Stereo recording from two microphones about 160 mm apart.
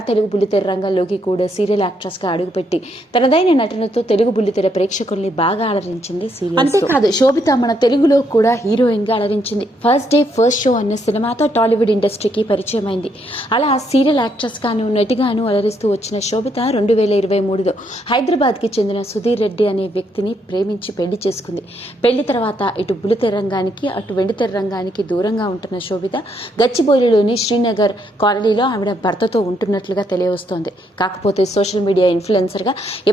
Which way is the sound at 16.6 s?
40° left (ahead or behind).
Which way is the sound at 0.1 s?
35° left (ahead or behind).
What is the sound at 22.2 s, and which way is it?
A woman's voice, 10° left (ahead or behind).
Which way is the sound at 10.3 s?
50° left (ahead or behind).